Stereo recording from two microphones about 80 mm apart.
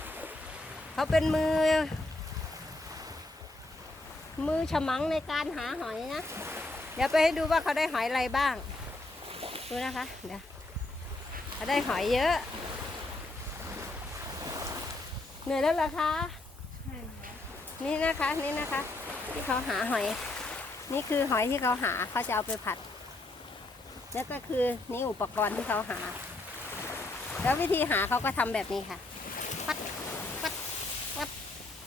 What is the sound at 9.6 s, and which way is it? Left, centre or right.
Speech, centre.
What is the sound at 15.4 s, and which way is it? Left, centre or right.
Speech, centre.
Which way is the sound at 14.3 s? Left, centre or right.
Right.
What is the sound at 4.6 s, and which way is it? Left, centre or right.
Speech, centre.